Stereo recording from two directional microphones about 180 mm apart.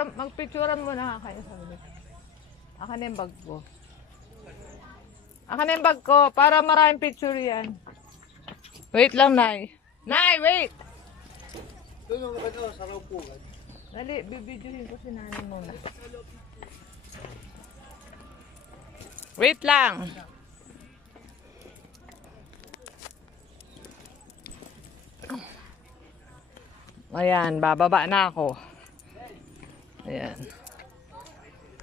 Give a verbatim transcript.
Magpicturean muna kayo sa ulit. Akan na yung bag ko. Akan na yung bag ko para maraming picture yan. Wait lang, Nay. Nay, wait! Doon naman ka sa raupugan. Dali, bibidyohin ko si Nanay muna. Wait lang. Ayan, bababa na ako. Ayan.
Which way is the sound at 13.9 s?
30° left (ahead or behind).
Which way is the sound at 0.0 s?
15° left (ahead or behind).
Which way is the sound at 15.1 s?
45° left (ahead or behind).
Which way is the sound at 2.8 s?
30° left (ahead or behind).